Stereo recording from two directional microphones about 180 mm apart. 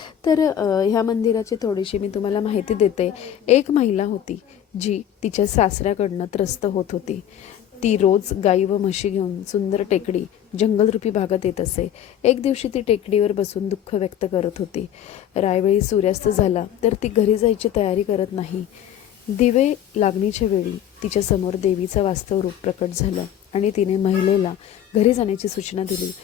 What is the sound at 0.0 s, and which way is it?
A woman's voice, 20° left (ahead or behind).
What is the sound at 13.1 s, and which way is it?
Speech, 35° left (ahead or behind).